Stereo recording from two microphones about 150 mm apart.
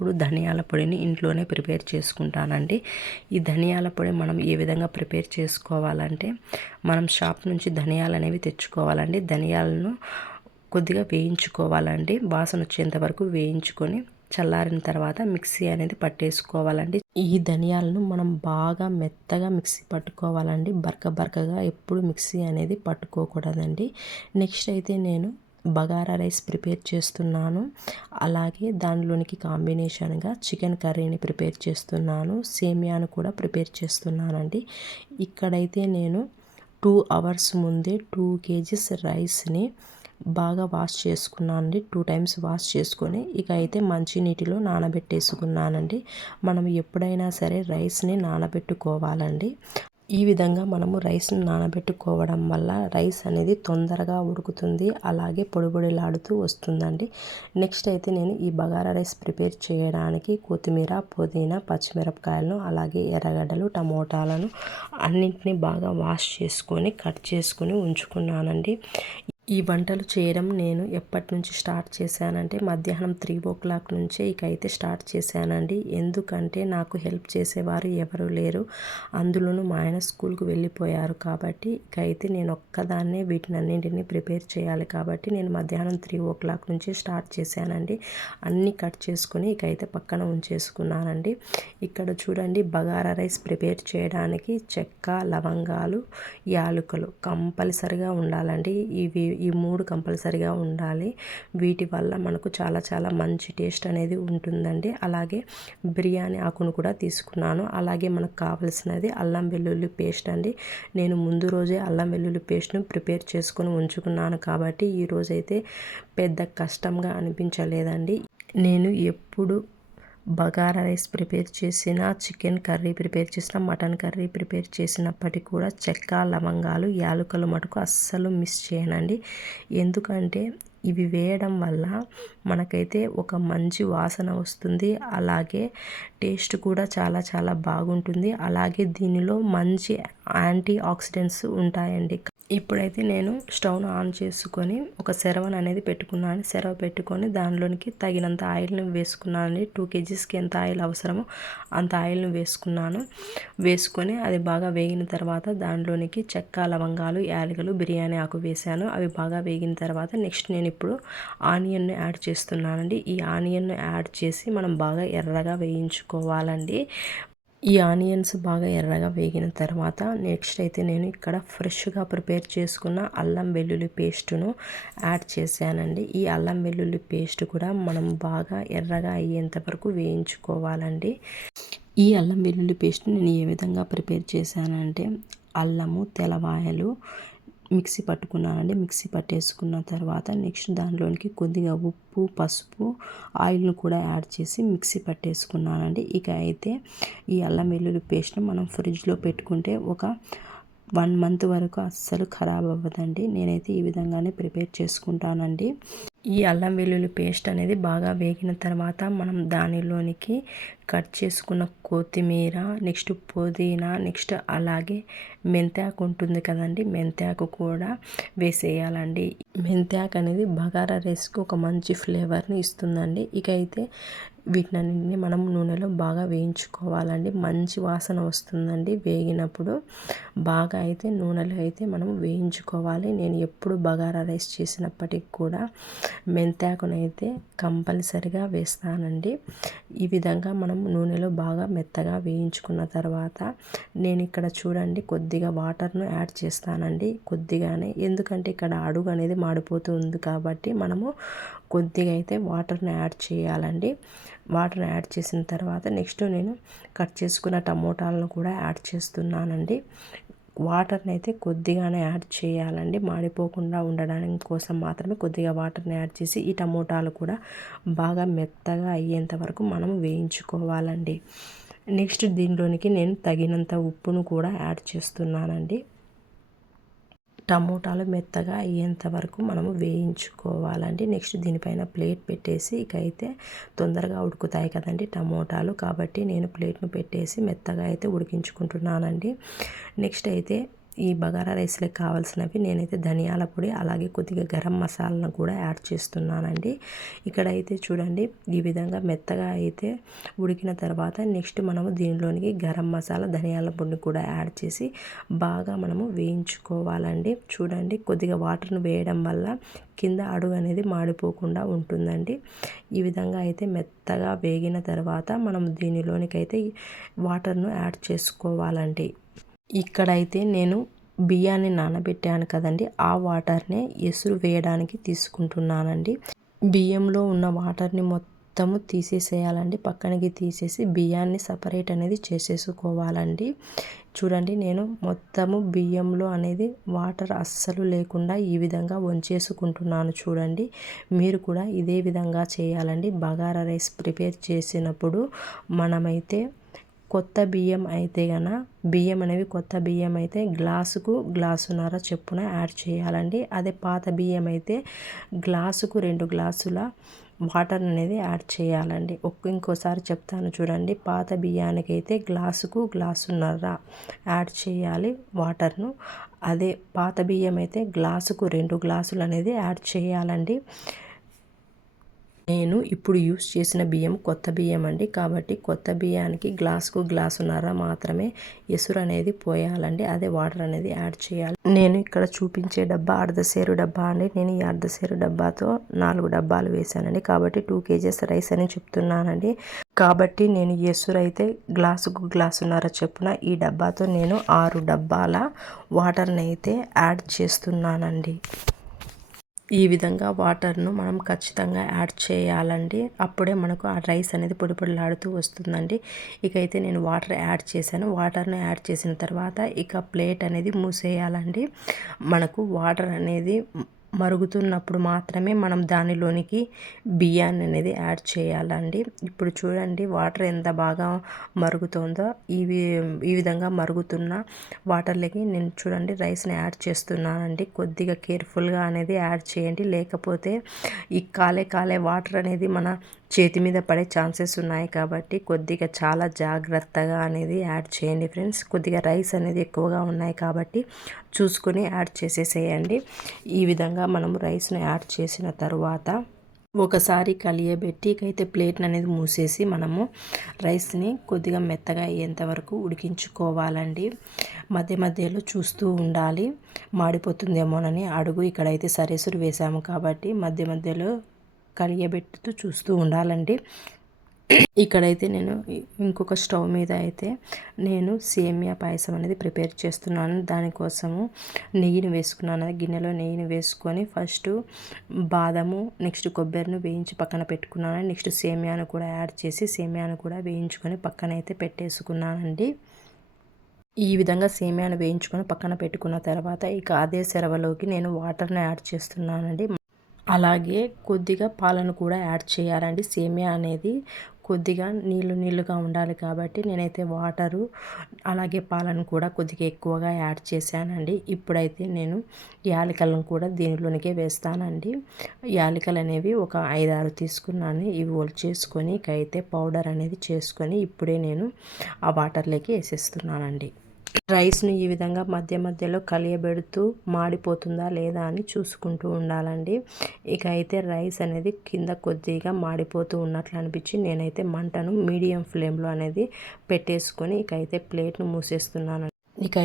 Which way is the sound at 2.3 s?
20° right (ahead or behind).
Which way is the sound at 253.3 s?
20° right (ahead or behind).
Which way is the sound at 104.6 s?
15° right (ahead or behind).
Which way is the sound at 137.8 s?
10° right (ahead or behind).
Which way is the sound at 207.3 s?
25° right (ahead or behind).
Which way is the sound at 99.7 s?
15° right (ahead or behind).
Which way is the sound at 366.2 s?
15° right (ahead or behind).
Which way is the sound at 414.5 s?
25° right (ahead or behind).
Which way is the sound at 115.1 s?
15° right (ahead or behind).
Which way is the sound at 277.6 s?
20° right (ahead or behind).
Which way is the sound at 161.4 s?
15° right (ahead or behind).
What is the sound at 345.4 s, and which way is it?
Speech, 15° right (ahead or behind).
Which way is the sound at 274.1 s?
5° right (ahead or behind).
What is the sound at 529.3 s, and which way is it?
Speech, 30° right (ahead or behind).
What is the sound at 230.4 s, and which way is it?
A woman's voice, 25° right (ahead or behind).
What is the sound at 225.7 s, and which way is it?
Speech, 25° right (ahead or behind).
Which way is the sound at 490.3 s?
30° right (ahead or behind).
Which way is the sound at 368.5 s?
15° right (ahead or behind).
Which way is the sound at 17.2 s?
35° right (ahead or behind).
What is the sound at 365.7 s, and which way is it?
Speech, 5° right (ahead or behind).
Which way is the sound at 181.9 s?
35° right (ahead or behind).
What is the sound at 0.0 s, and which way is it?
Speech, 15° right (ahead or behind).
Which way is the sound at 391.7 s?
20° right (ahead or behind).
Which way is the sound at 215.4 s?
10° right (ahead or behind).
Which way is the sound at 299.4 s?
20° right (ahead or behind).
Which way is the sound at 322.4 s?
20° right (ahead or behind).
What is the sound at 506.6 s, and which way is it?
A woman's voice, 25° right (ahead or behind).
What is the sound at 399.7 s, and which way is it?
Speech, 30° right (ahead or behind).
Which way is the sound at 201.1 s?
15° right (ahead or behind).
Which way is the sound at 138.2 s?
20° right (ahead or behind).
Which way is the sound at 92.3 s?
20° right (ahead or behind).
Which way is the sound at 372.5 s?
20° right (ahead or behind).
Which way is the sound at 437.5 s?
15° right (ahead or behind).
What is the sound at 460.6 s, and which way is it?
A woman's voice, 15° right (ahead or behind).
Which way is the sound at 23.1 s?
25° right (ahead or behind).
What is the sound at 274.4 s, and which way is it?
Speech, 15° right (ahead or behind).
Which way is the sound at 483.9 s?
25° right (ahead or behind).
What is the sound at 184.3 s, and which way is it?
Speech, 20° right (ahead or behind).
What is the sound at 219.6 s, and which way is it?
Speech, 30° right (ahead or behind).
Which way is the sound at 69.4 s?
25° right (ahead or behind).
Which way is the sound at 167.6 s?
30° right (ahead or behind).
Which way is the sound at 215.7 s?
20° right (ahead or behind).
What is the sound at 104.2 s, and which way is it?
Speech, 5° right (ahead or behind).